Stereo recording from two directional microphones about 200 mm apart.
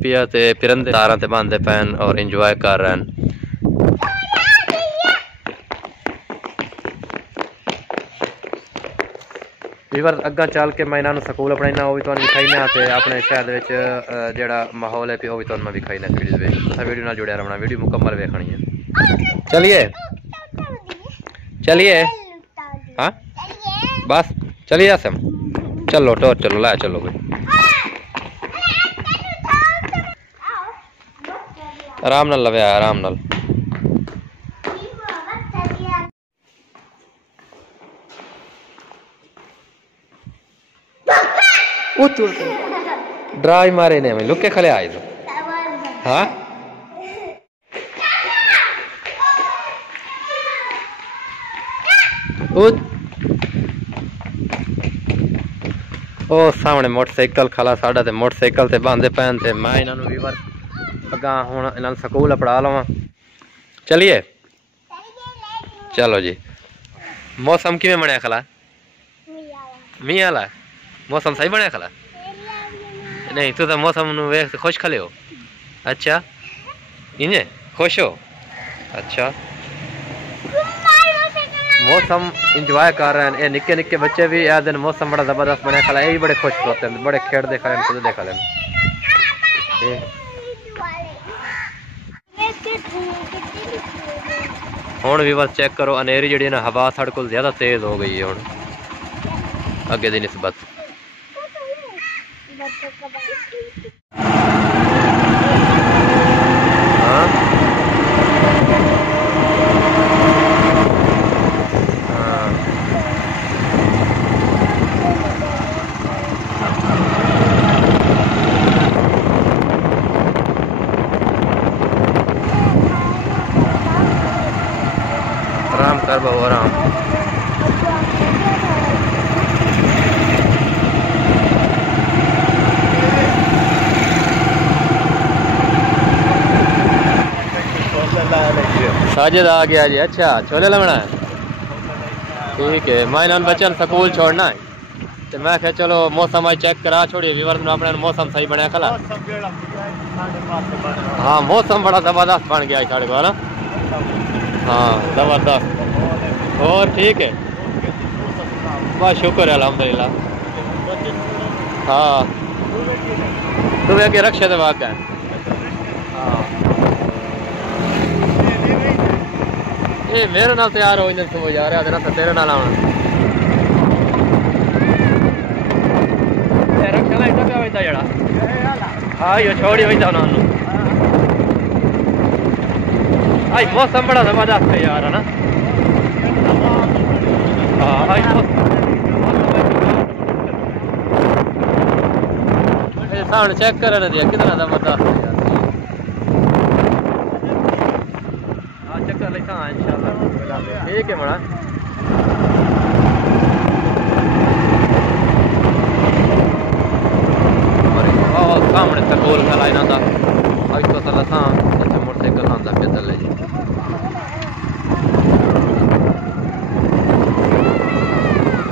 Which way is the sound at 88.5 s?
55° right (ahead or behind).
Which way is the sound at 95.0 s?
5° left (ahead or behind).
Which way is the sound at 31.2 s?
Centre (ahead or behind).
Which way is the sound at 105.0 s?
5° right (ahead or behind).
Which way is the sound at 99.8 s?
10° left (ahead or behind).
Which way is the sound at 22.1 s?
15° left (ahead or behind).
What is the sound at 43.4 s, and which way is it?
A man's voice, 10° right (ahead or behind).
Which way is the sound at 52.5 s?
Centre (ahead or behind).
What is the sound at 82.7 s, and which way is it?
Speech, 5° right (ahead or behind).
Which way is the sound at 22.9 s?
5° right (ahead or behind).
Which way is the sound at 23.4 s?
15° right (ahead or behind).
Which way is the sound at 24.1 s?
Centre (ahead or behind).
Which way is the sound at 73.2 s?
5° left (ahead or behind).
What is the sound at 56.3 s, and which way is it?
Speech, 10° right (ahead or behind).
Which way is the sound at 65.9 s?
Centre (ahead or behind).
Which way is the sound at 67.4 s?
Centre (ahead or behind).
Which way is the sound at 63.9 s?
5° right (ahead or behind).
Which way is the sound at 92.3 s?
30° left (ahead or behind).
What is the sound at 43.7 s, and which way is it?
A man's voice, 10° right (ahead or behind).